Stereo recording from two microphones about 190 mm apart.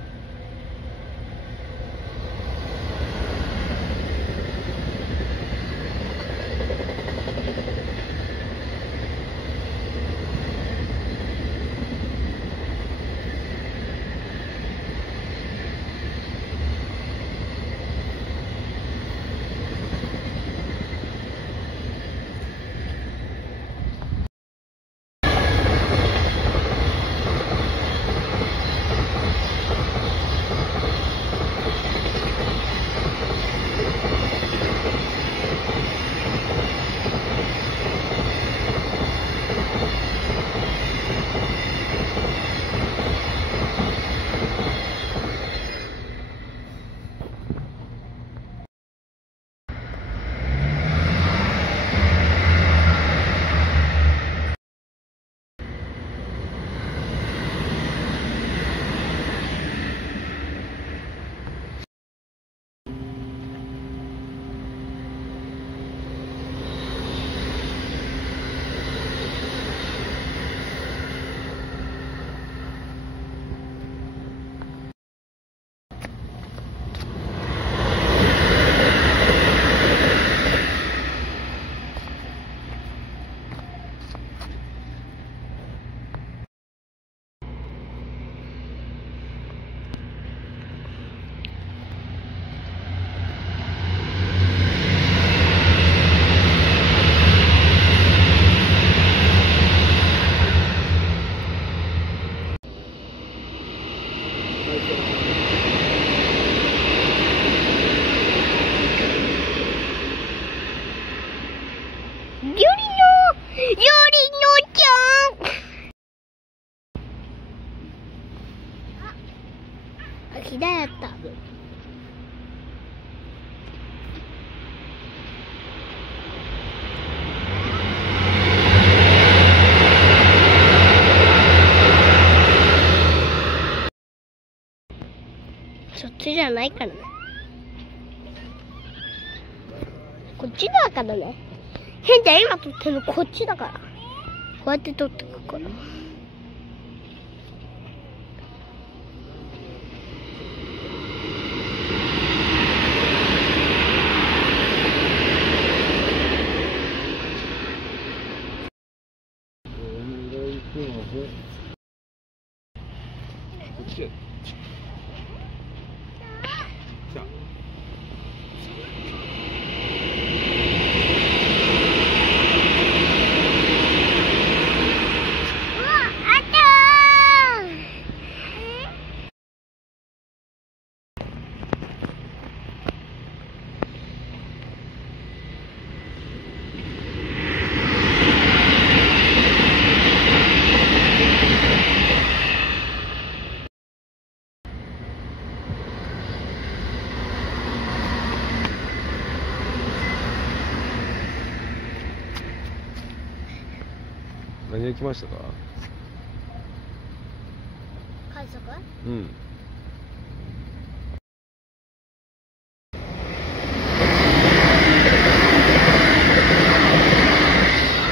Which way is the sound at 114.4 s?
5° left (ahead or behind).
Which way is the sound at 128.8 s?
40° right (ahead or behind).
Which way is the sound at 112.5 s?
10° left (ahead or behind).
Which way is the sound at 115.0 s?
Centre (ahead or behind).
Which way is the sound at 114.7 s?
15° left (ahead or behind).